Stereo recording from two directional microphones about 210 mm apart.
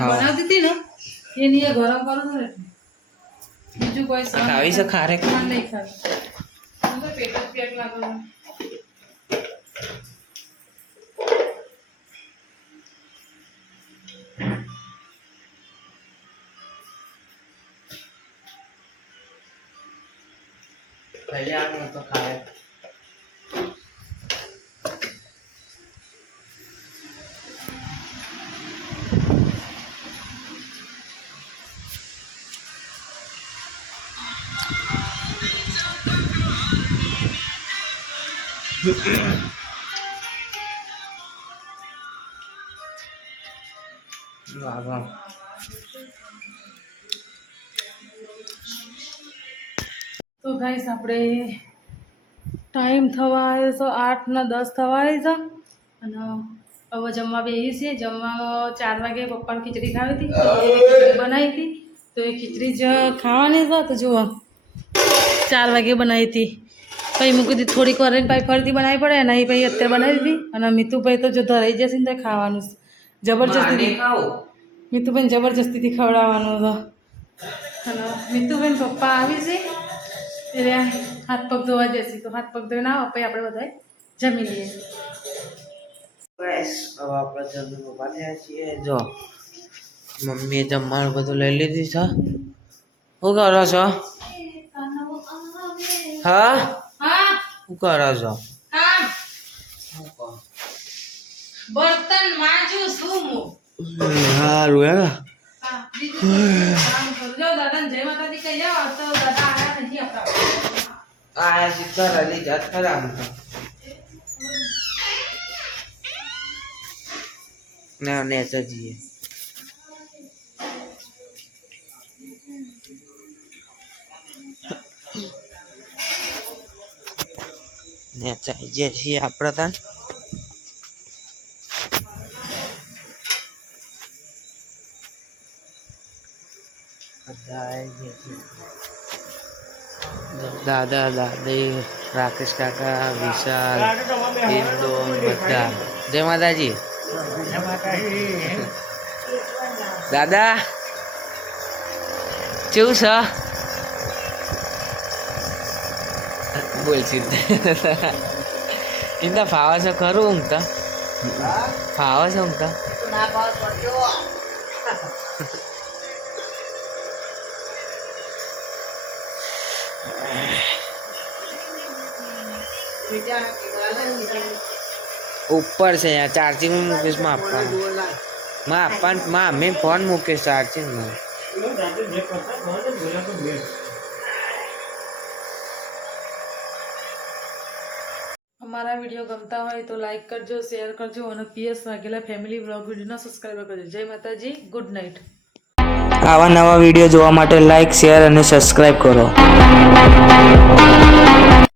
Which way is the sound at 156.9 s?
20° right (ahead or behind).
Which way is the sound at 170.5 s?
25° right (ahead or behind).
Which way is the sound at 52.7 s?
35° left (ahead or behind).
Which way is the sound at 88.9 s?
5° left (ahead or behind).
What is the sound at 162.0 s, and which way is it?
Speech, 20° right (ahead or behind).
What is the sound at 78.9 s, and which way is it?
A woman's voice, 5° left (ahead or behind).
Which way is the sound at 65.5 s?
5° right (ahead or behind).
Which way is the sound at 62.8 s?
35° right (ahead or behind).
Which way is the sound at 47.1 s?
5° left (ahead or behind).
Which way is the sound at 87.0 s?
5° left (ahead or behind).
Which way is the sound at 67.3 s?
Centre (ahead or behind).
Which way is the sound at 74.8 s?
15° right (ahead or behind).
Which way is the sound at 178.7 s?
25° right (ahead or behind).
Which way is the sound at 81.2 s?
5° left (ahead or behind).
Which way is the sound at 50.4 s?
Centre (ahead or behind).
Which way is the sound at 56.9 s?
Centre (ahead or behind).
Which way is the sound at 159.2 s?
25° right (ahead or behind).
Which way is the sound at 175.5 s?
20° right (ahead or behind).